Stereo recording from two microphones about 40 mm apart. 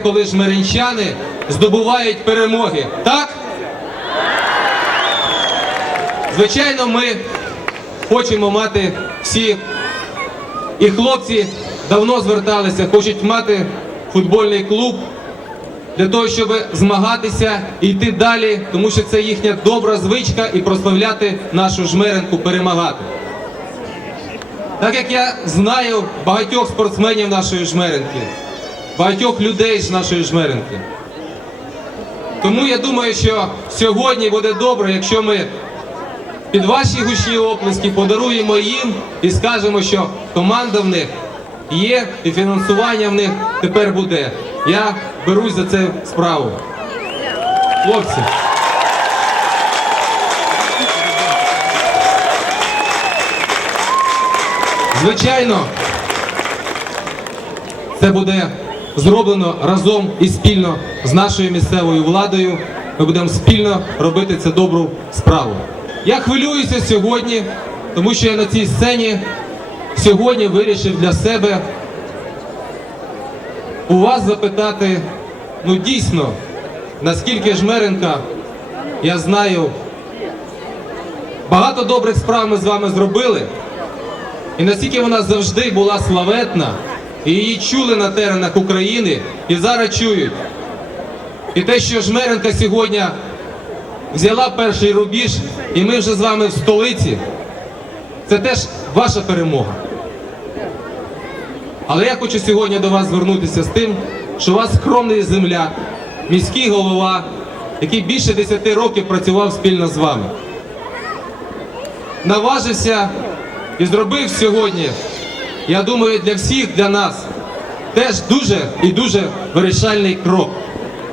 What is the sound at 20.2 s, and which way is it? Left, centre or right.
A man's voice, centre.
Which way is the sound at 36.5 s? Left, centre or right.
Centre.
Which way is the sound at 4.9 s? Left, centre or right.
Right.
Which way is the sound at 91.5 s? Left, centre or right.
Centre.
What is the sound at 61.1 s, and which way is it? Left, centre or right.
A man's voice, centre.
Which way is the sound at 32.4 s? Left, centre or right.
Centre.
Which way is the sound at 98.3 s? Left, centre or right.
Centre.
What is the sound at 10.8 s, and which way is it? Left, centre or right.
A man's voice, centre.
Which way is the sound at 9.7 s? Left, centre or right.
Right.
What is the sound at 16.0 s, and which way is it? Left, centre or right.
A man's voice, centre.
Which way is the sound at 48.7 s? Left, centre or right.
Centre.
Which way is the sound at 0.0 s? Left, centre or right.
Centre.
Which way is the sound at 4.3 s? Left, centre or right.
Right.